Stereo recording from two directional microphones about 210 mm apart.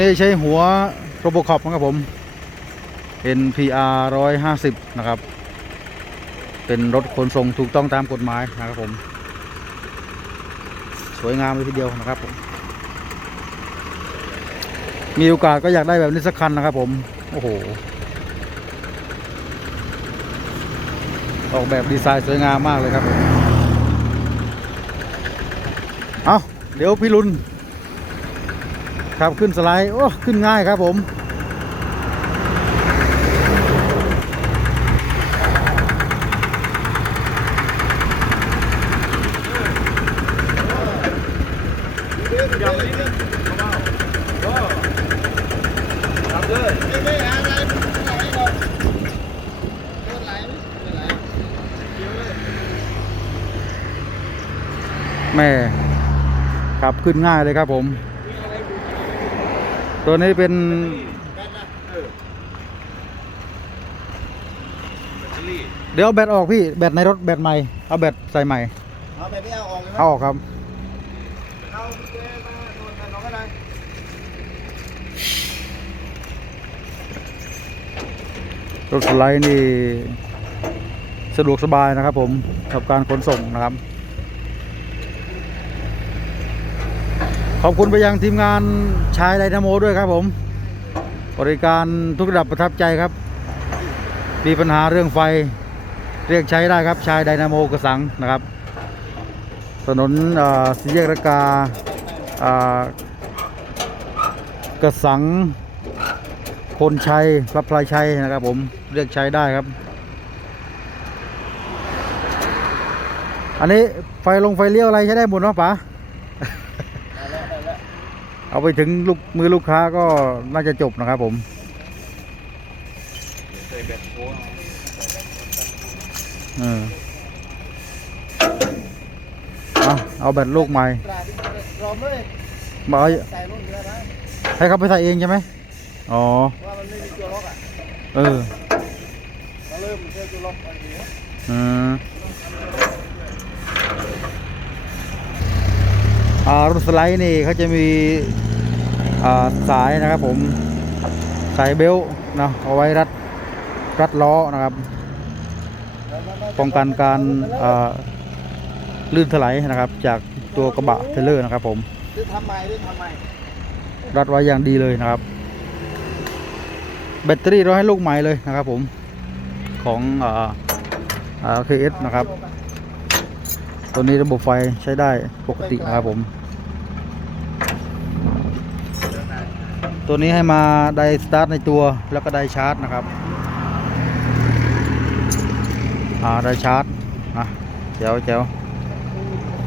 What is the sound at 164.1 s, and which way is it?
Speech, 20° right (ahead or behind).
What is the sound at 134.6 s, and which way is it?
Speech, 20° right (ahead or behind).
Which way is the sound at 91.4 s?
5° right (ahead or behind).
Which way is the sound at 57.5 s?
5° right (ahead or behind).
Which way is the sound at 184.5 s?
55° right (ahead or behind).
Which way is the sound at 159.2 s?
10° right (ahead or behind).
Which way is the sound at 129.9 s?
15° right (ahead or behind).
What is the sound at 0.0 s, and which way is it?
Speech, centre (ahead or behind).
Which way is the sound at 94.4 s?
Centre (ahead or behind).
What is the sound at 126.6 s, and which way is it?
Speech, 25° right (ahead or behind).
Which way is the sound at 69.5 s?
15° right (ahead or behind).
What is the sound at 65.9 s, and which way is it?
A man's voice, centre (ahead or behind).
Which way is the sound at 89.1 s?
10° right (ahead or behind).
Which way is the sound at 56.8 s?
15° right (ahead or behind).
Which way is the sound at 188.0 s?
10° right (ahead or behind).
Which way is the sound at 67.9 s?
Centre (ahead or behind).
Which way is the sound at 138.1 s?
25° right (ahead or behind).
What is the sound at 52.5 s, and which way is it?
Vehicle, 45° left (ahead or behind).